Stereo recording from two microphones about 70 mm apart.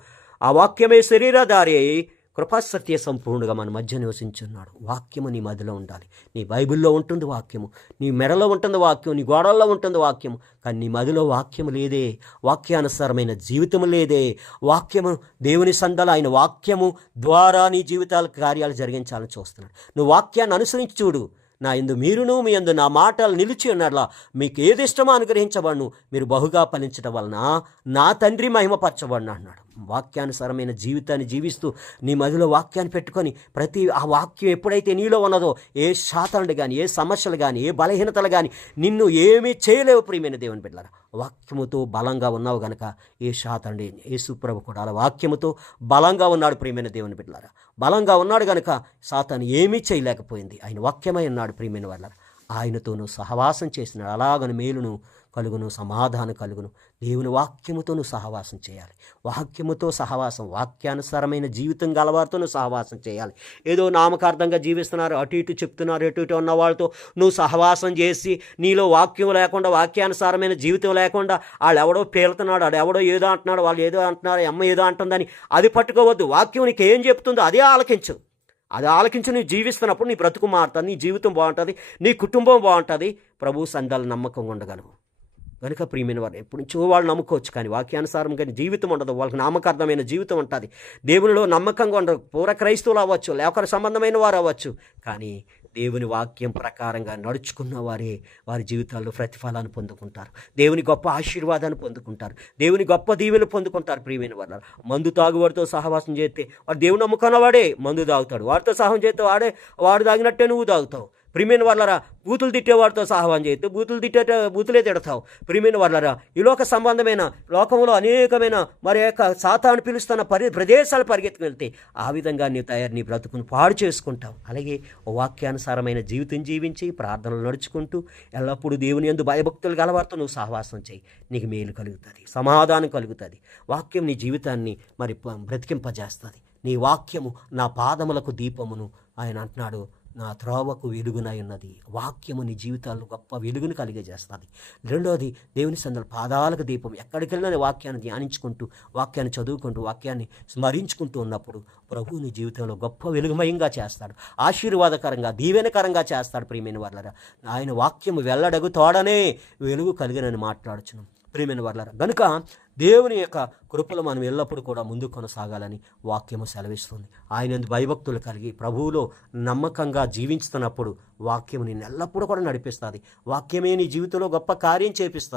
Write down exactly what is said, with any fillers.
ఆ వాక్యమే శరీరధారి అయి కృపాసత్య సంపూర్ణంగా మన మధ్య నివసించున్నాడు. వాక్యము నీ మధ్యలో ఉండాలి. నీ బైబిల్లో ఉంటుంది వాక్యము, నీ మెడలో ఉంటుంది వాక్యం, నీ గోడల్లో ఉంటుంది వాక్యము. కానీ నీ మధ్యలో వాక్యము లేదే, వాక్యానుసారమైన జీవితము లేదే. వాక్యము దేవుని సందల ఆయన వాక్యము ద్వారా నీ జీవితాల కార్యాలు జరిగించాలని చూస్తున్నాడు. నువ్వు వాక్యాన్ని అనుసరించి చూడు. నా యందు మీరును మీ యందు నా మాటలు నిలిచి ఉన్నట్లా మీకు ఏది ఇష్టమో అనుగ్రహించబడును, మీరు బహుగా ఫలించడం వలన నా తండ్రి మహిమపరచబడును అన్నాడు. వాక్యానుసారమైన జీవితాన్ని జీవిస్తూ నీ మదిలో వాక్యాన్ని పెట్టుకొని ప్రతి ఆ వాక్యం ఎప్పుడైతే నీలో ఉన్నదో ఏ శాతాలు కానీ, ఏ సమస్యలు కానీ, ఏ బలహీనతలు కానీ నిన్ను ఏమీ చేయలేవు. ప్రియమైన దేవుని బిడ్డలారా, వాక్యముతో బలంగా ఉన్నావు గనక ఏ శాతండి యేసు ప్రభు కూడా అలా వాక్యముతో బలంగా ఉన్నాడు. ప్రియమైన దేవుని బిడ్డలారా, బలంగా ఉన్నాడు గనక సాతాను ఏమీ చేయలేకపోయింది. ఆయన వాక్యమై ఉన్నాడు. ప్రియమైన వాళ్ళారా, ఆయనతోనూ సహవాసం చేసినాడు. అలాగని మేలును కలుగును, సమాధానం కలుగును. దేవుని వాక్యముతోనూ సహవాసం చేయాలి. వాక్యముతో సహవాసం, వాక్యానుసారమైన జీవితం గలవారితోనూ సహవాసం చేయాలి. ఏదో నామకార్థంగా జీవిస్తున్నారు, అటు ఇటు చెప్తున్నారు, ఎటు ఇటు ఉన్న వాళ్ళతో నువ్వు సహవాసం చేసి నీలో వాక్యం లేకుండా, వాక్యానుసారమైన జీవితం లేకుండా వాళ్ళు ఎవడో పేలుతున్నాడు, వాడు ఎవడో ఏదో అంటున్నాడు, వాళ్ళు ఏదో అంటున్నారు, అమ్మ ఏదో అంటుందని అది పట్టుకోవద్దు. వాక్యం నీకు ఏం చెప్తుందో అదే ఆలకించు. అది ఆలకించి నువ్వు జీవిస్తున్నప్పుడు నీ బ్రతుకు మారుతుంది, నీ జీవితం బాగుంటుంది, నీ కుటుంబం బాగుంటుంది. ప్రభు సందాలు నమ్మకంగా ఉండగలవు కనుక ప్రియమైన వారు ఎప్పుడు నుంచో వాళ్ళు నమ్ముకోవచ్చు, కానీ వాక్యానుసారం కానీ జీవితం ఉండదు. వాళ్ళకి నామకార్థమైన జీవితం ఉంటుంది. దేవునిలో నమ్మకంగా ఉండదు. పూర్వ క్రైస్తవులు అవ్వచ్చు, లేక సంబంధమైన వారు అవ్వచ్చు, కానీ దేవుని వాక్యం ప్రకారంగా నడుచుకున్న వారే వారి జీవితాల్లో ప్రతిఫలాన్ని పొందుకుంటారు. దేవుని గొప్ప ఆశీర్వాదాన్ని పొందుకుంటారు. దేవుని గొప్ప దీవెలు పొందుకుంటారు. ప్రియమైన వారు మందు తాగువాడితో సహవాసం చేస్తే వాడు దేవుని నమ్ముకున్న వాడే మందు తాగుతాడు. వాడితో సహవాసం చేస్తే వాడే వాడు తాగినట్టే నువ్వు తాగుతావు. ప్రియమైన వాళ్ళరా, బూతులు తిట్టేవాడితో సహవాసం చేస్తే బూతులు తిట్టే బూతులే తిడతావు. ప్రియమైన వాళ్ళరా, ఈ లోక సంబంధమైన లోకంలో అనేకమైన మరి యొక్క సాతాను పిలుస్తున్న పరి ప్రదేశాలు పరిగెత్తుకు వెళ్తే ఆ విధంగా నీ తయారు నీ బ్రతుకును పాడు చేసుకుంటావు. అలాగే వాక్యానుసారమైన జీవితం జీవించి ప్రార్థనలు నడుచుకుంటూ ఎల్లప్పుడూ దేవుని యందు భయభక్తులు గలవారితో నువ్వు సహవాసం చేయి. నీకు మేలు కలుగుతుంది, సమాధానం కలుగుతుంది. వాక్యం నీ జీవితాన్ని మరి బ్రతికింపజేస్తుంది. నీ వాక్యము నా పాదములకు దీపమును ఆయన అంటున్నాడు, నా త్రోవకు వెలుగునై ఉన్నది. వాక్యము నీ జీవితాల్లో గొప్ప వెలుగును కలిగజేస్తుంది. రెండోది దేవుని సందల పాదాలకు దీపం. ఎక్కడికి వెళ్ళినా వాక్యాన్ని ధ్యానించుకుంటూ, వాక్యాన్ని చదువుకుంటూ, వాక్యాన్ని స్మరించుకుంటూ ఉన్నప్పుడు ప్రభువు నీ జీవితంలో గొప్ప వెలుగుమయంగా చేస్తాడు, ఆశీర్వాదకరంగా దీవెనకరంగా చేస్తాడు. ప్రియమైన వాళ్ళరా, ఆయన వాక్యము వెల్లడగు తోడనే వెలుగు కలిగినని మాట్లాడుచున్నాం. ప్రియమైన వాళ్ళరా, గనుక దేవుని యొక్క కృపలో మనం ఎల్లప్పుడూ కూడా ముందు కొనసాగాలని వాక్యము సెలవిస్తుంది. ఆయన భయభక్తులు కలిగి ప్రభువులో నమ్మకంగా జీవించుతున్నప్పుడు వాక్యము నిన్ను ఎల్లప్పుడూ కూడా నడిపిస్తుంది. వాక్యమే నీ జీవితంలో గొప్ప కార్యం చేపిస్తుంది.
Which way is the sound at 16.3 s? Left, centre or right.
Left.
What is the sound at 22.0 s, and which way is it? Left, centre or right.
Speech, left.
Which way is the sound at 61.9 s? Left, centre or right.
Left.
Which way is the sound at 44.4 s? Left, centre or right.
Left.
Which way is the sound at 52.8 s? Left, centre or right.
Left.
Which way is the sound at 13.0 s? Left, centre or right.
Left.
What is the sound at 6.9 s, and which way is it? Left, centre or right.
Speech, left.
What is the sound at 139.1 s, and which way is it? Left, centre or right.
Speech, left.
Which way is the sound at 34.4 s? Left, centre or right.
Left.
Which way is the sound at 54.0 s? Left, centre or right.
Left.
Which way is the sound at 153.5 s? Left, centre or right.
Left.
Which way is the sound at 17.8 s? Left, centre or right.
Left.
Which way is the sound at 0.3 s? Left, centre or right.
Left.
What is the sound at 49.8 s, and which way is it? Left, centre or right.
Speech, left.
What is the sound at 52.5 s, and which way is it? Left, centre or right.
Speech, left.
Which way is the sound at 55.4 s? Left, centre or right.
Left.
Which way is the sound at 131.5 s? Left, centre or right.
Left.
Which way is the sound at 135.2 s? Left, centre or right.
Centre.